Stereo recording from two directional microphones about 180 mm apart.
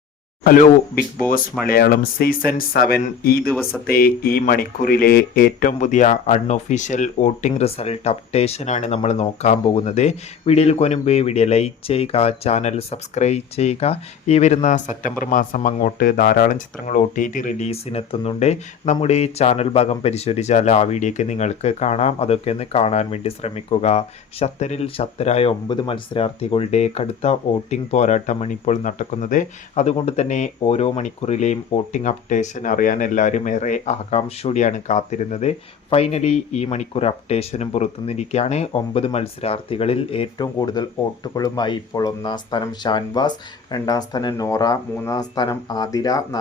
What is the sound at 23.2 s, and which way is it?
Speech, 35° left (ahead or behind).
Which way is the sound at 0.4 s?
50° left (ahead or behind).